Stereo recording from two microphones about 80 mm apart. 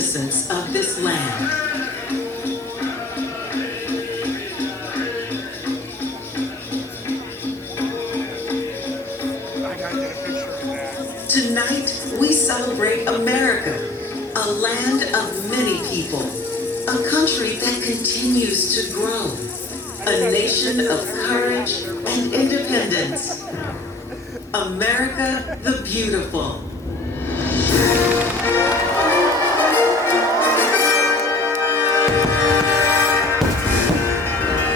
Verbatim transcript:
of this land. Tonight, we celebrate America, a land of many people, a country that continues to grow, a nation of courage and independence. America the Beautiful.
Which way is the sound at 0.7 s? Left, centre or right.
Left.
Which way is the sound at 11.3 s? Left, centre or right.
Left.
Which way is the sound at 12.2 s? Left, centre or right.
Left.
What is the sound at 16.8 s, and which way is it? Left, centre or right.
Music, left.